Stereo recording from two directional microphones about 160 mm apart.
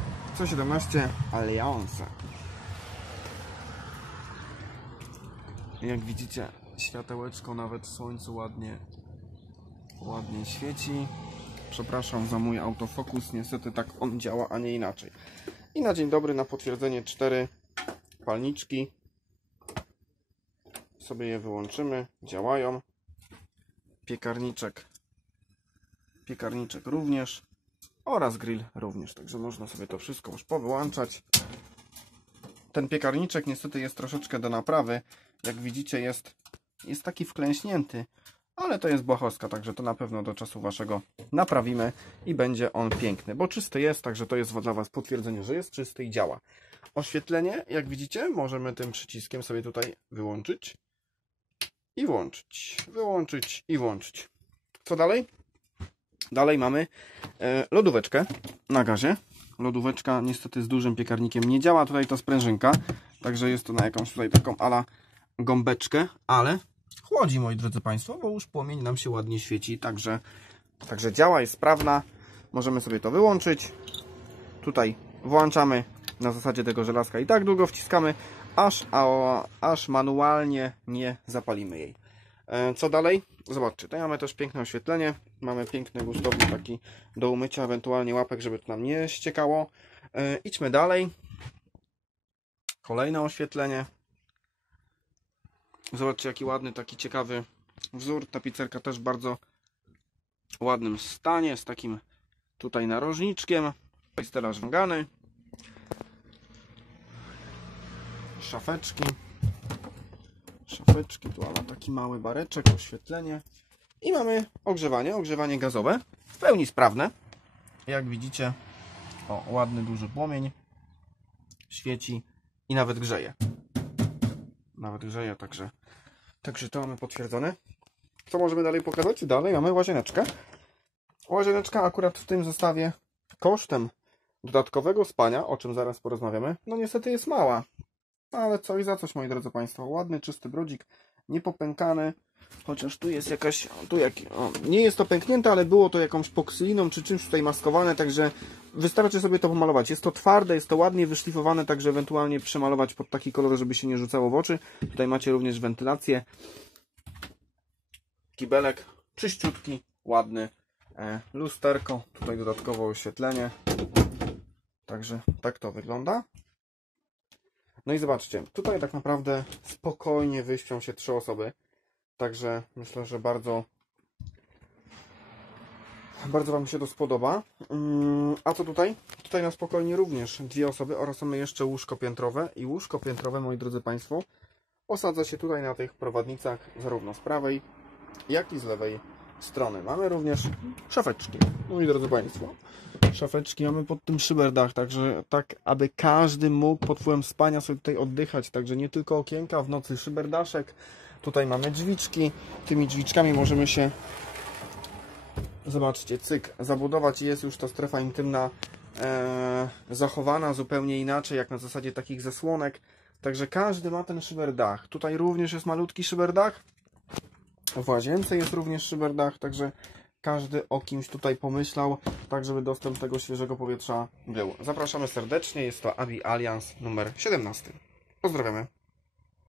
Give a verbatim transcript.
sto siedemnaście Alliance. Jak widzicie, światełeczko nawet w słońcu ładnie, ładnie świeci. Przepraszam za mój autofokus, niestety tak on działa, a nie inaczej. I na dzień dobry, na potwierdzenie cztery palniczki. Sobie je wyłączymy, działają. Piekarniczek, piekarniczek również oraz grill również, także można sobie to wszystko już powyłączać. Ten piekarniczek niestety jest troszeczkę do naprawy. Jak widzicie, jest, jest taki wklęśnięty, ale to jest błahostka, także to na pewno do czasu waszego naprawimy i będzie on piękny, bo czysty jest, także to jest dla was potwierdzenie, że jest czysty i działa. Oświetlenie, jak widzicie, możemy tym przyciskiem sobie tutaj wyłączyć i włączyć, wyłączyć i włączyć. Co dalej? Dalej mamy lodóweczkę na gazie. Lodóweczka niestety z dużym piekarnikiem nie działa tutaj ta sprężynka, także jest to na jakąś tutaj taką ala gąbeczkę, ale chłodzi, moi drodzy Państwo, bo już płomień nam się ładnie świeci, także, także działa, jest sprawna. Możemy sobie to wyłączyć. Tutaj włączamy na zasadzie tego żelazka i tak długo wciskamy, aż, a, aż manualnie nie zapalimy jej. E, co dalej? Zobaczcie, tutaj mamy też piękne oświetlenie. Mamy piękny gustownik taki do umycia, ewentualnie łapek, żeby to nam nie ściekało. E, idźmy dalej. Kolejne oświetlenie. Zobaczcie, jaki ładny, taki ciekawy wzór. Tapicerka też w bardzo ładnym stanie, z takim tutaj narożniczkiem. Stelaż węgany. Szafeczki. Szafeczki, tu mamy taki mały bareczek, oświetlenie. I mamy ogrzewanie, ogrzewanie gazowe. W pełni sprawne. Jak widzicie, o, ładny, duży płomień. Świeci i nawet grzeje. Nawet grzeje, także, także to mamy potwierdzone. Co możemy dalej pokazać? Dalej mamy łazieneczkę. Łazieneczka akurat w tym zestawie kosztem dodatkowego spania, o czym zaraz porozmawiamy, no niestety jest mała. Ale co i za coś, moi drodzy Państwo. Ładny, czysty brodzik, niepopękany. Chociaż tu jest jakaś... Tu jak, o, nie jest to pęknięte, ale było to jakąś poksyliną czy czymś tutaj maskowane, także wystarczy sobie to pomalować. Jest to twarde, jest to ładnie wyszlifowane, także ewentualnie przemalować pod taki kolor, żeby się nie rzucało w oczy. Tutaj macie również wentylację. Kibelek czyściutki, ładny. E, lusterko, tutaj dodatkowo oświetlenie. Także tak to wygląda. No i zobaczcie, tutaj tak naprawdę spokojnie wyśpią się trzy osoby. Także myślę, że bardzo bardzo Wam się to spodoba. A co tutaj? Tutaj na spokojnie również dwie osoby oraz mamy jeszcze łóżko piętrowe. I łóżko piętrowe, moi drodzy Państwo, osadza się tutaj na tych prowadnicach zarówno z prawej, jak i z lewej strony. Mamy również szafeczki, moi drodzy Państwo. Szafeczki mamy pod tym szyberdach, także tak, aby każdy mógł pod wpływem spania sobie tutaj oddychać. Także nie tylko okienka, w nocy szyberdaszek. Tutaj mamy drzwiczki. Tymi drzwiczkami możemy się, zobaczcie, cyk, zabudować i jest już ta strefa intymna e, zachowana zupełnie inaczej, jak na zasadzie takich zasłonek. Także każdy ma ten szyberdach. Tutaj również jest malutki szyberdach. W łazience jest również szyberdach, także każdy o kimś tutaj pomyślał, tak żeby dostęp tego świeżego powietrza był. Zapraszamy serdecznie, jest to Avi Alliance numer siedemnaście. Pozdrawiamy.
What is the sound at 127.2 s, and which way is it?
Speech, 15° right (ahead or behind).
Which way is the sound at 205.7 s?
30° left (ahead or behind).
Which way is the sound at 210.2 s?
5° left (ahead or behind).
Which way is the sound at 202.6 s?
35° left (ahead or behind).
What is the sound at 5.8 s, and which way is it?
Speech, centre (ahead or behind).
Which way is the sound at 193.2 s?
40° left (ahead or behind).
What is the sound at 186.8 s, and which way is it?
Speech, 15° left (ahead or behind).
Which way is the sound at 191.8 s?
30° left (ahead or behind).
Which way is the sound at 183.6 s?
30° left (ahead or behind).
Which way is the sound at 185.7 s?
Centre (ahead or behind).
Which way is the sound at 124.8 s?
5° right (ahead or behind).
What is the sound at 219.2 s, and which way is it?
Speech, 5° left (ahead or behind).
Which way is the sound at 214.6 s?
Centre (ahead or behind).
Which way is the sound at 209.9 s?
25° left (ahead or behind).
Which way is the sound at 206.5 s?
15° left (ahead or behind).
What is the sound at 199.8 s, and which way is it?
Speech, 15° left (ahead or behind).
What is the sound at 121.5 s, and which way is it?
Speech, 10° right (ahead or behind).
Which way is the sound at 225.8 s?
10° left (ahead or behind).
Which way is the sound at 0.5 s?
15° right (ahead or behind).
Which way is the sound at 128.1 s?
Centre (ahead or behind).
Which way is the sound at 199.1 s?
30° left (ahead or behind).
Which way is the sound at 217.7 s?
15° left (ahead or behind).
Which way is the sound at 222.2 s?
15° left (ahead or behind).